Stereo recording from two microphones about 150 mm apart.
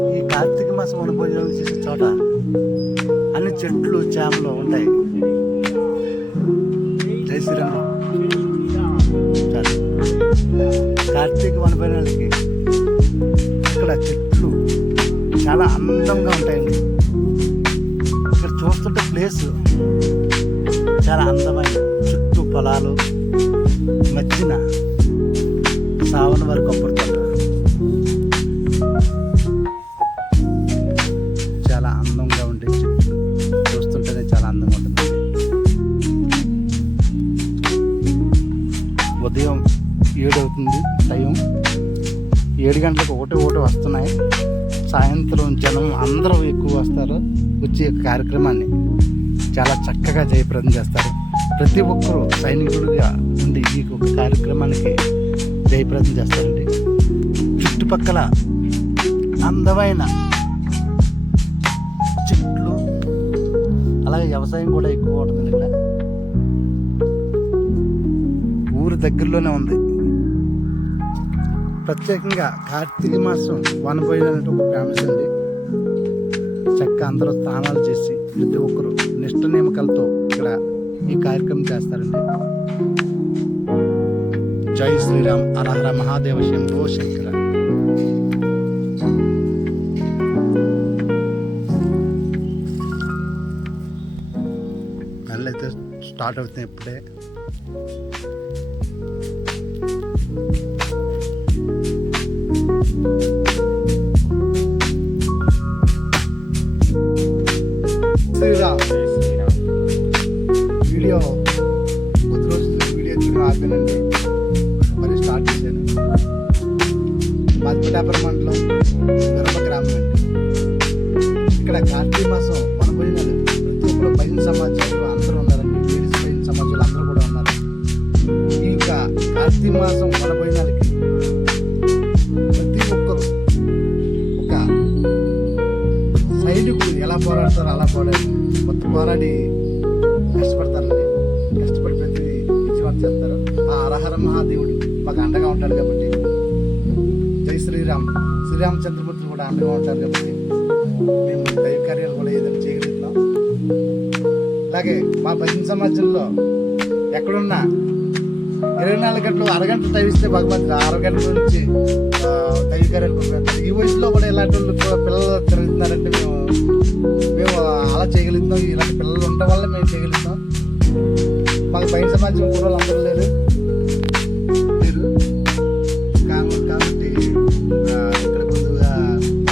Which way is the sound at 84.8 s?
10° left (ahead or behind).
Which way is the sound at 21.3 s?
Centre (ahead or behind).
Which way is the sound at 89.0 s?
Centre (ahead or behind).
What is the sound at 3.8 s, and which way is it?
Music, 15° left (ahead or behind).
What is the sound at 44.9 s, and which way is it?
Music, 20° left (ahead or behind).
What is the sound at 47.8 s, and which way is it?
Speech, 20° left (ahead or behind).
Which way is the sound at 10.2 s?
Centre (ahead or behind).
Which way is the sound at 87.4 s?
Centre (ahead or behind).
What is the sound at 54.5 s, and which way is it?
Music, 15° left (ahead or behind).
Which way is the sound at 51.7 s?
25° left (ahead or behind).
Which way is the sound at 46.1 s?
30° left (ahead or behind).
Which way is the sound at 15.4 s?
5° left (ahead or behind).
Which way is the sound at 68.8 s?
15° left (ahead or behind).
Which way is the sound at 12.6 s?
Centre (ahead or behind).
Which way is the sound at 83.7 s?
Centre (ahead or behind).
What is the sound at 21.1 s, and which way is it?
Music, 15° left (ahead or behind).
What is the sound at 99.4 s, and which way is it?
Music, centre (ahead or behind).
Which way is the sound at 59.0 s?
Centre (ahead or behind).